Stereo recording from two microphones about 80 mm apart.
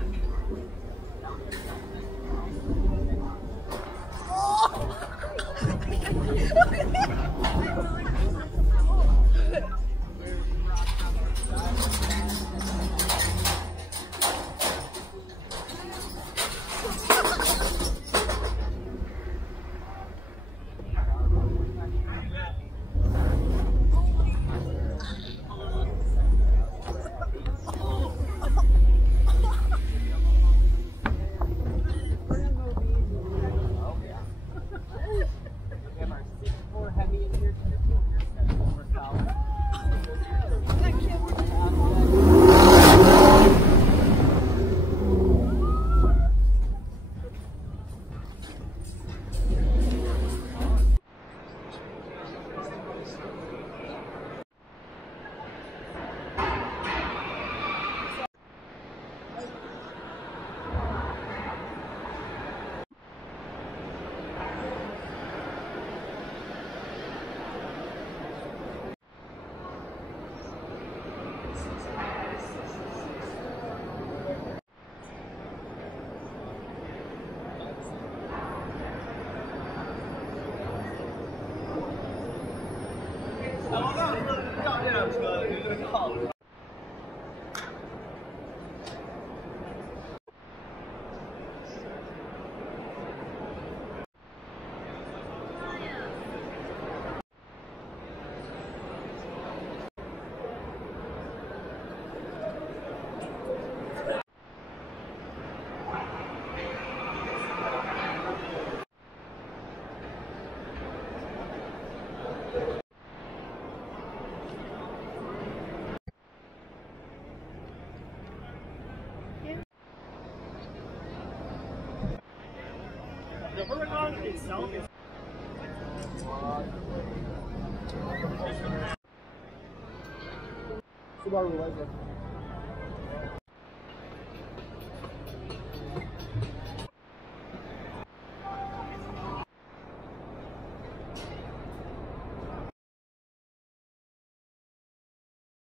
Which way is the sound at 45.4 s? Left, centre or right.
Right.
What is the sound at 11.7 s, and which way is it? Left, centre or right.
Vehicle, right.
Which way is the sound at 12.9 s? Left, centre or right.
Right.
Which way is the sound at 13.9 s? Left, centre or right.
Right.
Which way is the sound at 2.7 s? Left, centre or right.
Right.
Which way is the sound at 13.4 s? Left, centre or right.
Right.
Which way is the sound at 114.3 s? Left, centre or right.
Centre.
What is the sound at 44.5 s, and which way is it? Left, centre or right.
Vehicle, right.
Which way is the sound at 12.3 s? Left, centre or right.
Right.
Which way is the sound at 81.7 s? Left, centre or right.
Centre.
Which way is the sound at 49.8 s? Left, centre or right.
Right.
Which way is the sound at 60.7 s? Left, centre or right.
Centre.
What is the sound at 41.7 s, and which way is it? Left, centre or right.
Vehicle, right.